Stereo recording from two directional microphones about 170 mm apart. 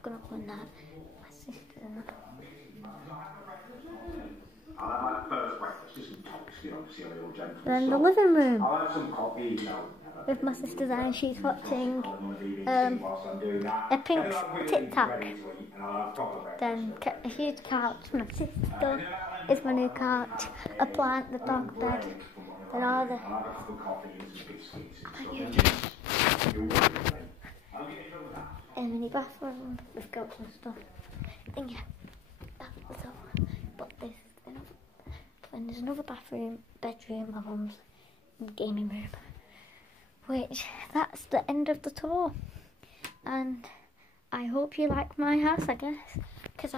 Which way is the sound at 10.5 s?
10° left (ahead or behind).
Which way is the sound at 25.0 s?
15° right (ahead or behind).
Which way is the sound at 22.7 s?
15° right (ahead or behind).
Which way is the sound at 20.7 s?
15° right (ahead or behind).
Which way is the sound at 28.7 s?
20° right (ahead or behind).